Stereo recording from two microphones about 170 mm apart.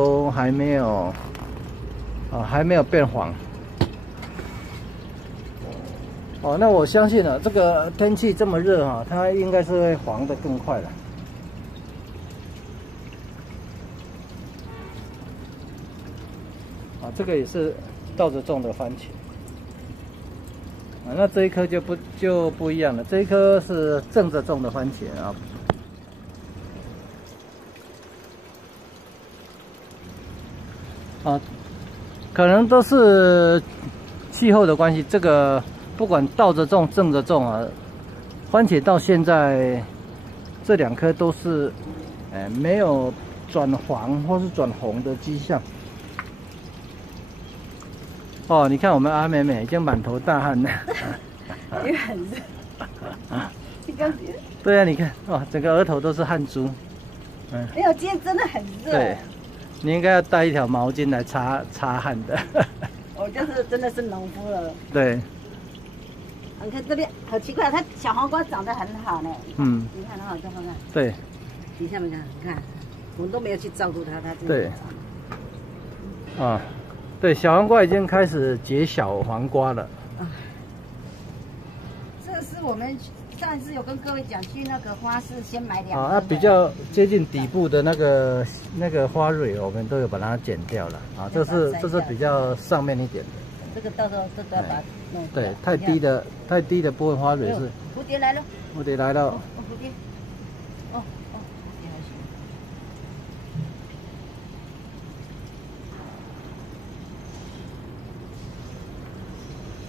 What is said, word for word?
都还没有，啊，还没有变黄。哦，那我相信了，这个天气这么热哈，它应该是会黄得更快了。啊，这个也是倒着种的番茄。啊，那这一颗就不就不一样了，这一颗是正着种的番茄啊。 啊，可能都是气候的关系。这个不管倒着种、正着种啊，番茄到现在这两颗都是，哎，没有转黄或是转红的迹象。哦，你看我们阿美美已经满头大汗了，因为很热。你刚对啊，你看哇，整个额头都是汗珠。嗯，没有，今天真的很热。对。 你应该要带一条毛巾来擦擦汗的。我就是真的是农夫了。对。你看这边好奇怪，它小黄瓜长得很好呢。嗯。你看它好，这方看。对。底下面看，你看，我们都没有去照顾它，它真的。对。啊，对，小黄瓜已经开始结小黄瓜了。啊。这是我们上次有跟各位讲，去那个花市先买两。啊，比较接近底部的那个。 那个花蕊我们都有把它剪掉了啊，这是这是比较上面一点的。这个到时候这都要把它弄掉。对，太低的太低的部分花蕊是。蝴蝶来了。蝴蝶来了。哦，蝴蝶。哦哦，蝴蝶还行。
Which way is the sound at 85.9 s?
20° left (ahead or behind).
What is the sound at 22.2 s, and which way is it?
Speech, centre (ahead or behind).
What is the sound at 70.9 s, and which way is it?
Speech, 10° left (ahead or behind).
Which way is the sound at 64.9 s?
10° left (ahead or behind).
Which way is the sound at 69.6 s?
10° left (ahead or behind).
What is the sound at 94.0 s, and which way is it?
Speech, 65° left (ahead or behind).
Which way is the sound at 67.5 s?
5° left (ahead or behind).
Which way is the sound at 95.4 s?
20° left (ahead or behind).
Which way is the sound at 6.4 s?
20° left (ahead or behind).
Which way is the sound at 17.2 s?
10° left (ahead or behind).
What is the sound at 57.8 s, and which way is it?
Speech, 5° left (ahead or behind).